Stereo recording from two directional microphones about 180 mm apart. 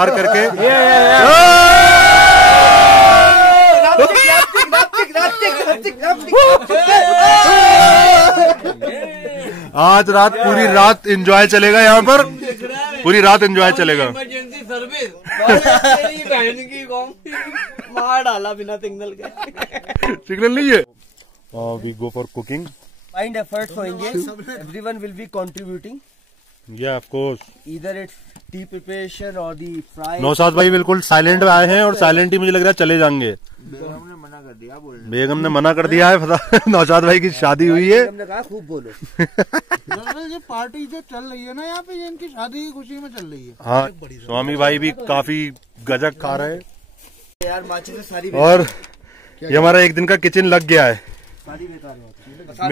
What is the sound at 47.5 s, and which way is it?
Speech, 50° left (ahead or behind).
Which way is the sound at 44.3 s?
10° left (ahead or behind).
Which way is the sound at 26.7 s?
35° left (ahead or behind).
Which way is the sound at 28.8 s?
90° left.